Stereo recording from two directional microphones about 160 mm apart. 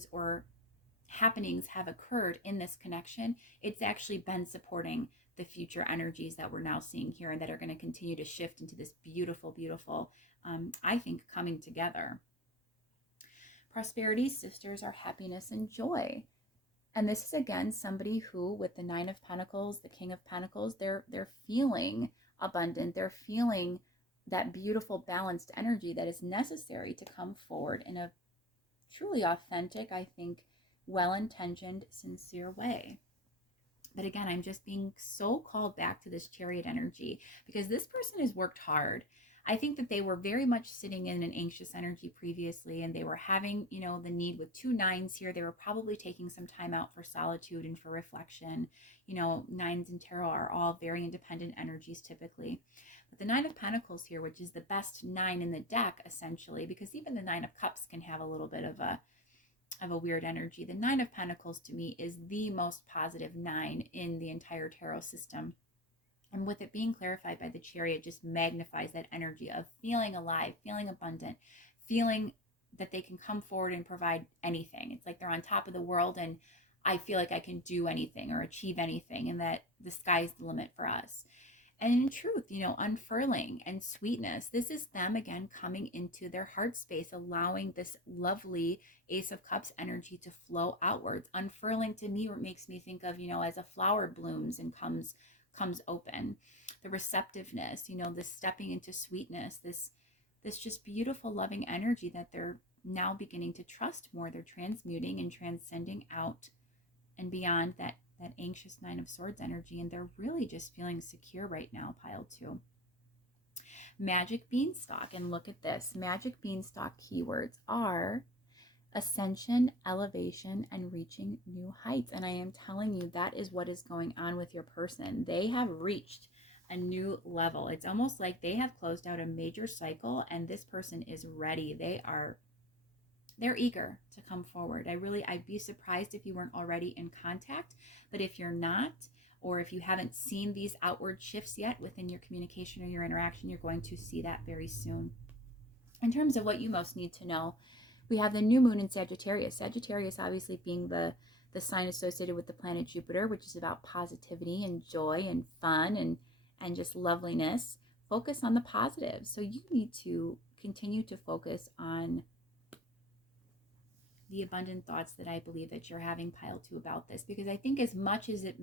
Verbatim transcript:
or happenings have occurred in this connection, it's actually been supporting the future energies that we're now seeing here and that are going to continue to shift into this beautiful, beautiful, um, I think, coming together. Prosperity sisters are happiness and joy. And this is, again, somebody who, with the Nine of Pentacles, the King of Pentacles, they're they're feeling abundant. They're feeling that beautiful, balanced energy that is necessary to come forward in a truly authentic, I think, well-intentioned, sincere way. But again, I'm just being so called back to this Chariot energy because this person has worked hard. I think that they were very much sitting in an anxious energy previously, and they were having, you know, the need with two nines here. They were probably taking some time out for solitude and for reflection. You know, nines in tarot are all very independent energies typically. But the Nine of Pentacles here, which is the best nine in the deck, essentially, because even the Nine of Cups can have a little bit of a of a weird energy. The Nine of Pentacles to me is the most positive nine in the entire tarot system. And with it being clarified by the Chariot, just magnifies that energy of feeling alive, feeling abundant, feeling that they can come forward and provide anything. It's like they're on top of the world and I feel like I can do anything or achieve anything, and that the sky's the limit for us. And in truth, you know, unfurling and sweetness, this is them again coming into their heart space, allowing this lovely Ace of Cups energy to flow outwards. Unfurling to me makes me think of, you know, as a flower blooms and comes comes open. The receptiveness, you know, this stepping into sweetness, this this just beautiful loving energy that they're now beginning to trust more. They're transmuting and transcending out and beyond that that anxious Nine of Swords energy, and they're really just feeling secure right now, pile two. Magic Beanstalk, and look at this. Magic Beanstalk keywords are ascension, elevation, and reaching new heights. And I am telling you, that is what is going on with your person. They have reached a new level. It's almost like they have closed out a major cycle, and this person is ready. They are They're eager to come forward. I really, I'd be surprised if you weren't already in contact, but if you're not, or if you haven't seen these outward shifts yet within your communication or your interaction, you're going to see that very soon. In terms of what you most need to know, we have the new moon in Sagittarius. Sagittarius obviously being the, the sign associated with the planet Jupiter, which is about positivity and joy and fun and, and just loveliness. Focus on the positives. So you need to continue to focus on the abundant thoughts that I believe that you're having, pile two, about this, because I think as much as it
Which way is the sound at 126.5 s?
45° left (ahead or behind).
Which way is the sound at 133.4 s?
50° left (ahead or behind).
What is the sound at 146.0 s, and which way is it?
A woman's voice, 45° left (ahead or behind).